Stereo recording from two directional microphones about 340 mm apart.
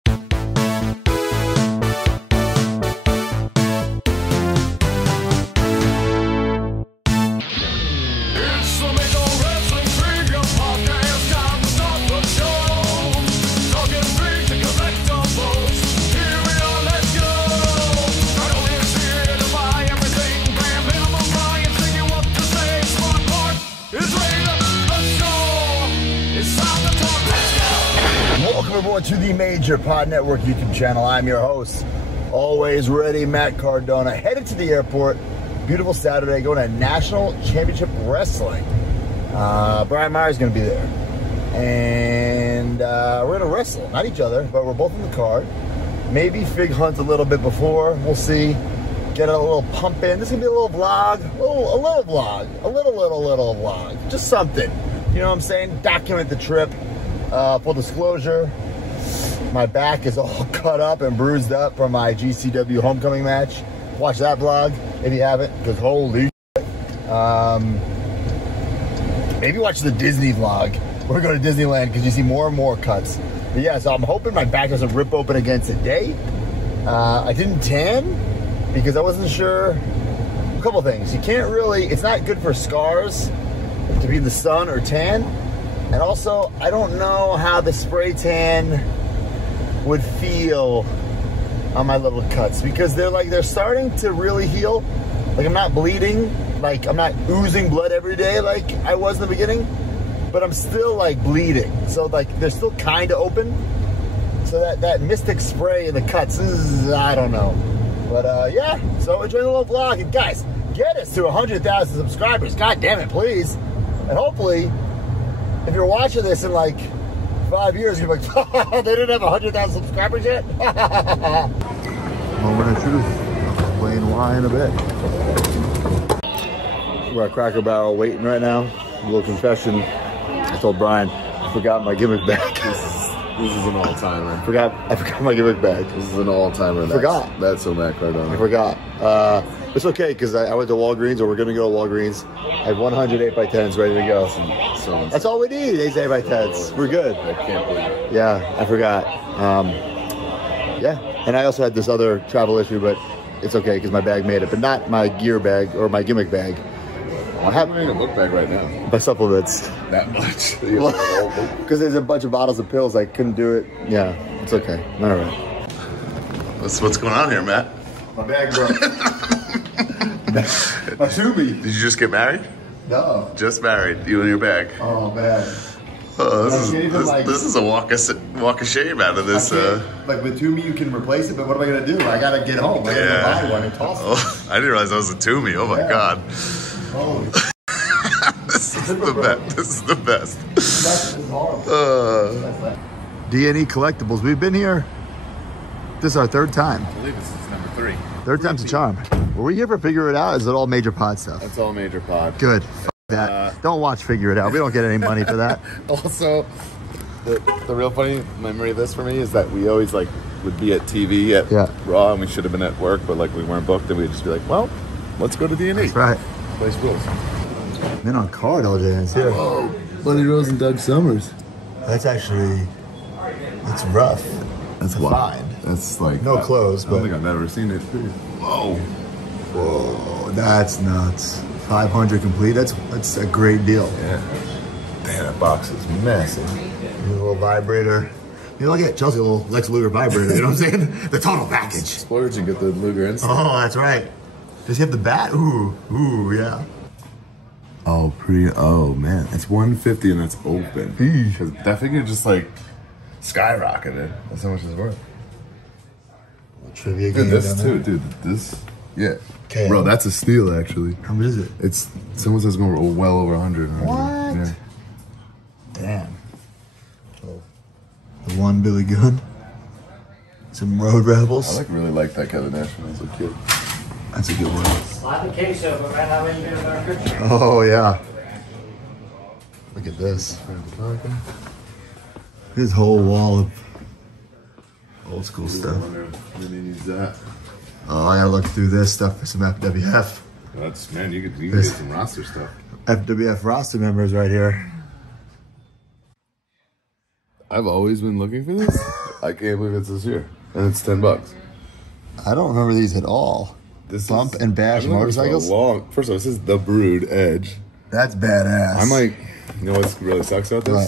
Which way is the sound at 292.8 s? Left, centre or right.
Centre.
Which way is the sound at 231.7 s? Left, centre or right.
Centre.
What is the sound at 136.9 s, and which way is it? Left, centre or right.
Speech, centre.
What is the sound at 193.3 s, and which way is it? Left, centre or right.
Speech, centre.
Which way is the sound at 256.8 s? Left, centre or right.
Centre.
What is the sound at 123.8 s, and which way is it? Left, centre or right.
Speech, centre.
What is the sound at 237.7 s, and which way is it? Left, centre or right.
A man's voice, centre.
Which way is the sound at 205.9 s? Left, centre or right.
Right.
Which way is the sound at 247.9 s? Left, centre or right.
Right.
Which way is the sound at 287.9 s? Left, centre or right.
Centre.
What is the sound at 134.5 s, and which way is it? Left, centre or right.
Speech, centre.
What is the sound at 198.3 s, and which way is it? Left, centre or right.
Speech, centre.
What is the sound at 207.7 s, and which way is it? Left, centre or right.
Speech, centre.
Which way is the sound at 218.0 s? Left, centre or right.
Centre.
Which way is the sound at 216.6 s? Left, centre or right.
Right.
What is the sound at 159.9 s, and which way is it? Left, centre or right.
A man's voice, left.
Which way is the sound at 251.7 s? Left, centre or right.
Centre.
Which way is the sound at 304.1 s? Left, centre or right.
Centre.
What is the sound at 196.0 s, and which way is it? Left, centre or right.
Speech, centre.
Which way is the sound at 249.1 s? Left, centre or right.
Centre.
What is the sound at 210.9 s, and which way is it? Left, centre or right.
Speech, right.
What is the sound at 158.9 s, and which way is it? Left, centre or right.
Speech, centre.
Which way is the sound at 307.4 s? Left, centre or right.
Centre.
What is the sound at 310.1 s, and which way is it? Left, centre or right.
Speech, centre.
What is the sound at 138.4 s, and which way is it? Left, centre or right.
Speech, centre.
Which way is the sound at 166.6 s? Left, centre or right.
Centre.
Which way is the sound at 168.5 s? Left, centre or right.
Centre.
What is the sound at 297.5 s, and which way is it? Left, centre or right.
Speech, right.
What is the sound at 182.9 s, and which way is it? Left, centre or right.
Speech, centre.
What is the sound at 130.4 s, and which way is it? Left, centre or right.
Speech, centre.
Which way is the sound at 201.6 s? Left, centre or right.
Right.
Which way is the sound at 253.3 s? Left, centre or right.
Right.